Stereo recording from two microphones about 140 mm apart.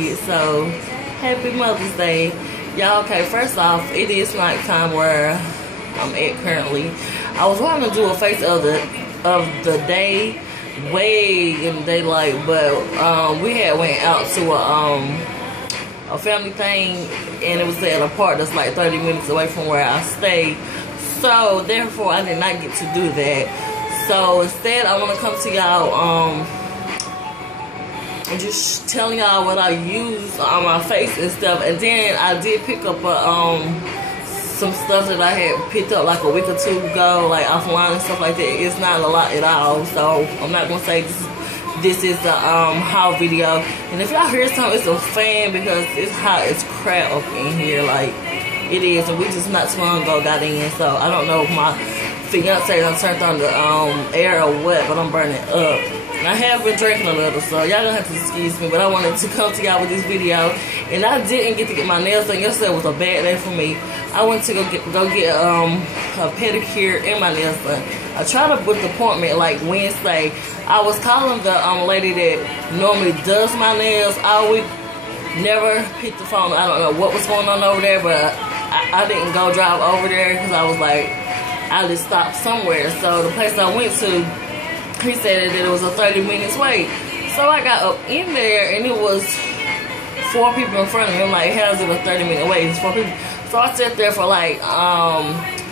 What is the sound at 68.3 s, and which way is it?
A woman's voice, 20° right (ahead or behind).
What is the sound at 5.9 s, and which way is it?
A woman's voice, 20° right (ahead or behind).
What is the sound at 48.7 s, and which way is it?
A woman's voice, 20° right (ahead or behind).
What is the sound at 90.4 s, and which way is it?
A man's voice, 20° right (ahead or behind).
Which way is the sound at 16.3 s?
20° right (ahead or behind).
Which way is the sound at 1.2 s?
20° right (ahead or behind).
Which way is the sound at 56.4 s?
15° right (ahead or behind).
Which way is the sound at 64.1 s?
20° right (ahead or behind).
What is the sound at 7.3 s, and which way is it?
Speech, 20° right (ahead or behind).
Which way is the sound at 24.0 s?
20° right (ahead or behind).